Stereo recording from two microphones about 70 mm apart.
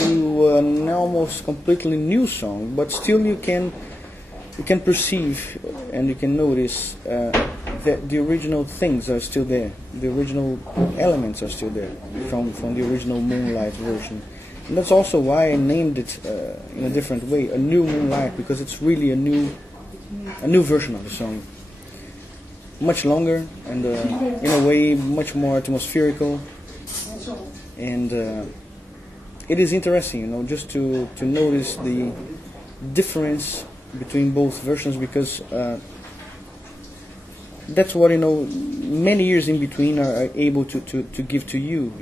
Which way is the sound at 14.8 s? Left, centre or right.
Left.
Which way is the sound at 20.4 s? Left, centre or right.
Left.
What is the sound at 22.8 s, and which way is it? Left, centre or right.
Speech, left.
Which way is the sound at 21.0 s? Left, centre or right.
Left.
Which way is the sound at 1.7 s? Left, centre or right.
Left.